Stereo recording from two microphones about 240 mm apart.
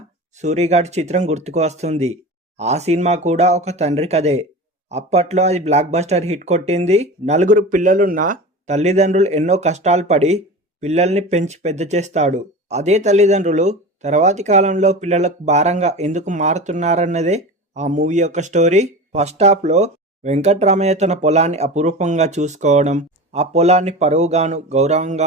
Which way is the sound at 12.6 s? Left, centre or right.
Right.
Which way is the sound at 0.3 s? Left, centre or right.
Right.